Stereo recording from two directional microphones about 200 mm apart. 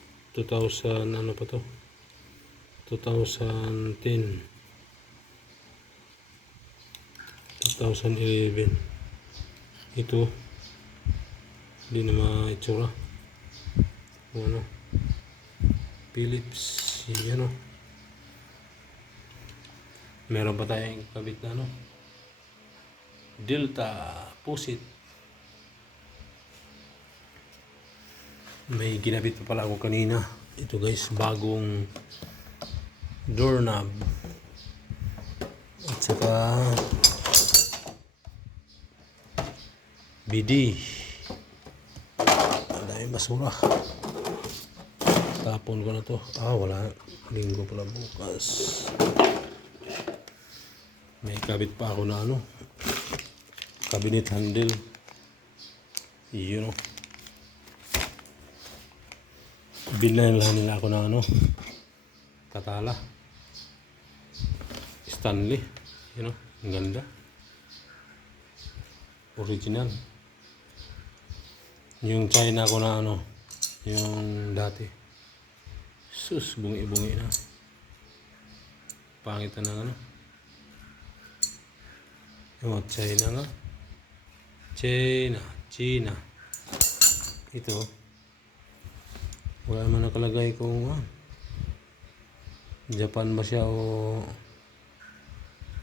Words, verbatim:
two thousand ano pa to? two thousand ten, two thousand eleven. Ito hindi na maitsura. Ano? Philips, yan o. Meron pa tayong kabit na ano? Delta Pusit. May ginabit pa pala ako kanina. Ito guys, bagong doorknob. At saka B D. Ang daming basura. Tapon ko na to. Ah, wala. Linggo pala bukas. May kabit pa ako na ano. Cabinet handle. Yun o. Bilhan lang nila ako ng ano. Katala. Stanley. Yun o. Ang ganda. Original. Yung China ko na ano. Yung dati. Sus, bungi-bungi na. Pangitan ng ano. Yung China nga. China, China. Ito. Wala naman nakalagay kung ah, Japan ba siya o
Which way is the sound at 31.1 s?
5° left (ahead or behind).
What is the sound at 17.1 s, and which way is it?
Speech, 15° left (ahead or behind).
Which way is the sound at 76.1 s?
5° left (ahead or behind).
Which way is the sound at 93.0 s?
15° left (ahead or behind).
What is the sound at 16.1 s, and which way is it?
Speech, 25° left (ahead or behind).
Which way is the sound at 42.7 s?
20° left (ahead or behind).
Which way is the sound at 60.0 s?
30° left (ahead or behind).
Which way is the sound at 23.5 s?
Centre (ahead or behind).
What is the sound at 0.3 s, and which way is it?
Speech, 30° left (ahead or behind).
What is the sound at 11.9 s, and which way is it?
Speech, 35° left (ahead or behind).